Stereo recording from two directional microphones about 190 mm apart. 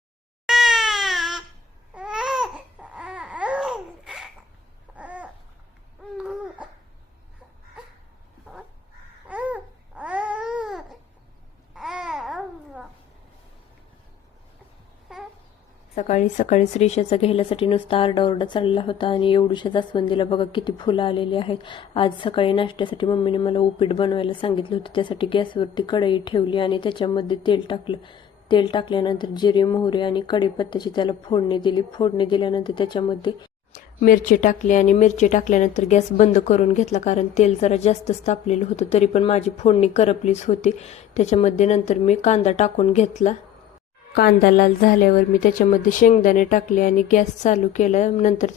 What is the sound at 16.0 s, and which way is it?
A woman's voice, 35° left (ahead or behind).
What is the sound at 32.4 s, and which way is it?
Speech, 25° left (ahead or behind).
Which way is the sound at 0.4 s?
Centre (ahead or behind).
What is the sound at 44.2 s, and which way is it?
A woman's voice, 55° left (ahead or behind).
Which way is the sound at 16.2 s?
40° left (ahead or behind).